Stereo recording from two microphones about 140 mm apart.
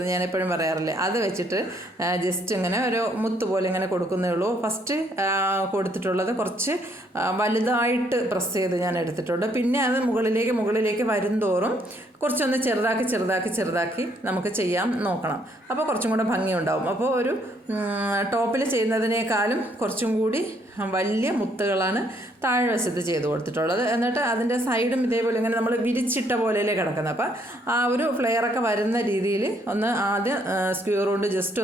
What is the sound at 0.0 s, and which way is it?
A woman's voice, 20° right (ahead or behind).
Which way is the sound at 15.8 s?
15° right (ahead or behind).